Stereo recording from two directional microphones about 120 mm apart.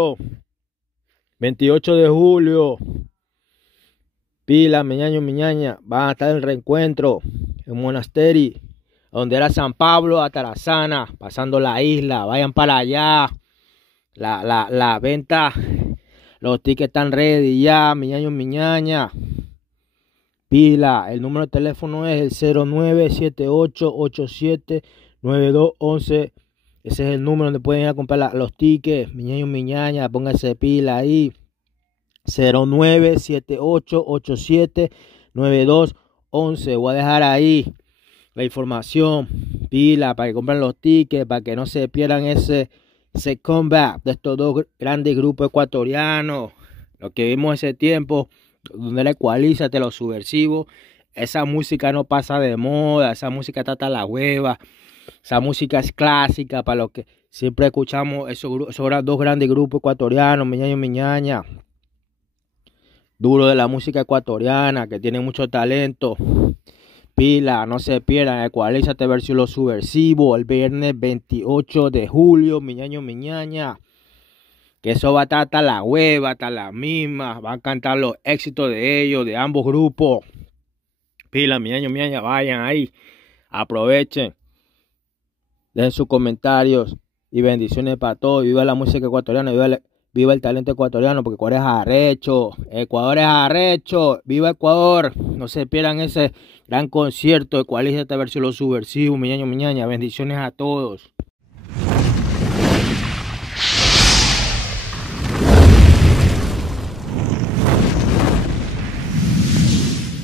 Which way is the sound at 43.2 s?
40° left (ahead or behind).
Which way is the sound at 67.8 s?
50° left (ahead or behind).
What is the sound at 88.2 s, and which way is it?
Speech, 65° left (ahead or behind).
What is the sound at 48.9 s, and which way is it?
Speech, 40° left (ahead or behind).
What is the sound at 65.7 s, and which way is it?
Speech, 45° left (ahead or behind).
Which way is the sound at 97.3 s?
25° left (ahead or behind).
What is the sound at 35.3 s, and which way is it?
Speech, 55° left (ahead or behind).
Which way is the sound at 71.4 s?
90° left.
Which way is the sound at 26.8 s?
35° left (ahead or behind).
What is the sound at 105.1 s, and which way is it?
Boom, centre (ahead or behind).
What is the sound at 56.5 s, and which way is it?
Speech, 40° left (ahead or behind).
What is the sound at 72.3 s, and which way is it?
Speech, 50° left (ahead or behind).